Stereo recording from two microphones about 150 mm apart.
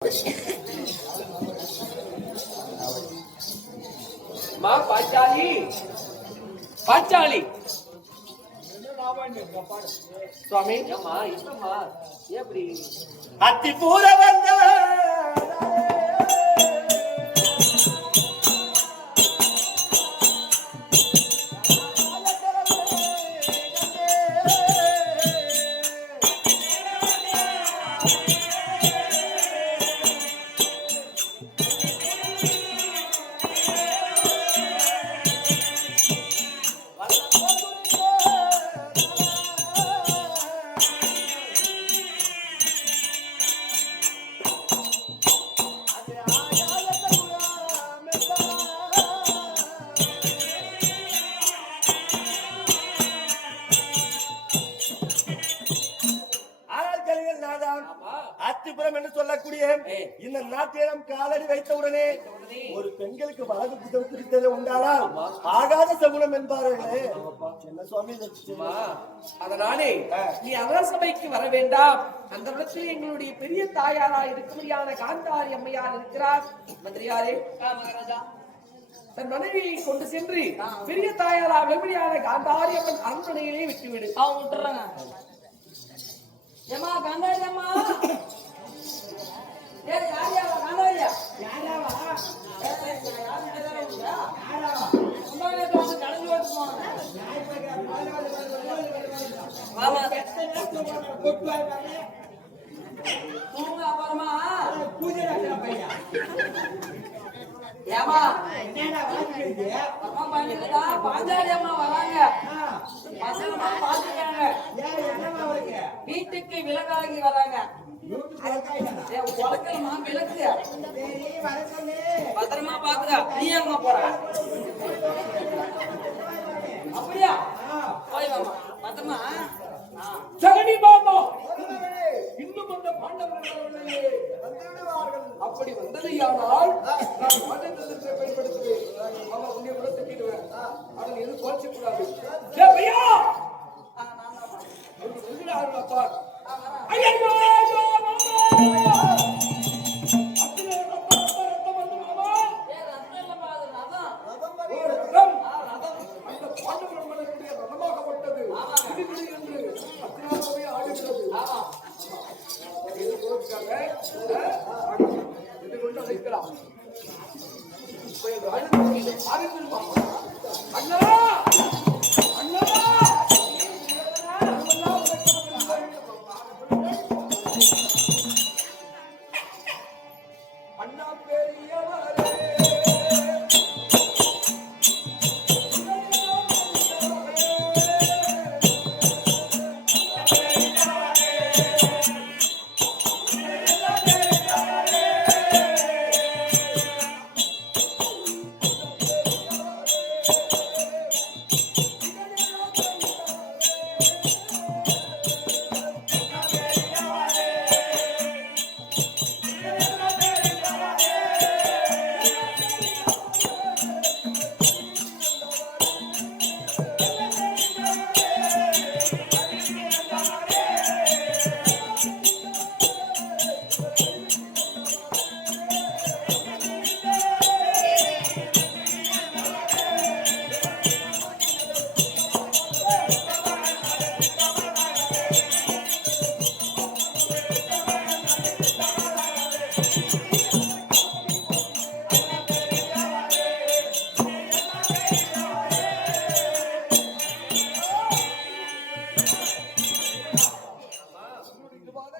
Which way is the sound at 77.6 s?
55° left (ahead or behind).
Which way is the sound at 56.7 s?
5° left (ahead or behind).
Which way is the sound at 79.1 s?
20° right (ahead or behind).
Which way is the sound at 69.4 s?
15° right (ahead or behind).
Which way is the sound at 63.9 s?
5° left (ahead or behind).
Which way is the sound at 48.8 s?
5° right (ahead or behind).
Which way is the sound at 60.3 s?
5° left (ahead or behind).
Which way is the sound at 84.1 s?
10° left (ahead or behind).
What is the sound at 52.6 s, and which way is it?
Music, 10° right (ahead or behind).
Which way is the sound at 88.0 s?
50° left (ahead or behind).